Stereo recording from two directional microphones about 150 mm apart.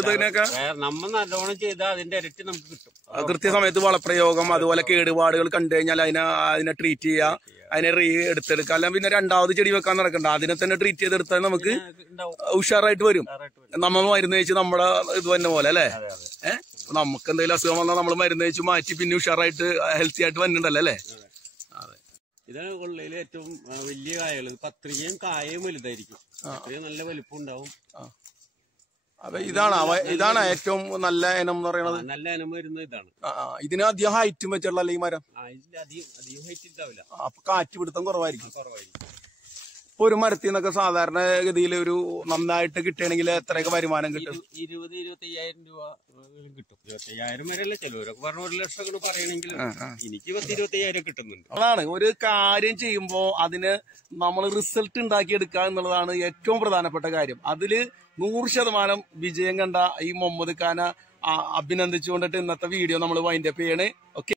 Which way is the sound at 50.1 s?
70° left (ahead or behind).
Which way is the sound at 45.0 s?
35° left (ahead or behind).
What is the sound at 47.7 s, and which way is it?
Speech, 50° left (ahead or behind).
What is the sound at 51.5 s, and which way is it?
Speech, 10° right (ahead or behind).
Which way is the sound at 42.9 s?
5° right (ahead or behind).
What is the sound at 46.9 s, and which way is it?
Speech, 70° left (ahead or behind).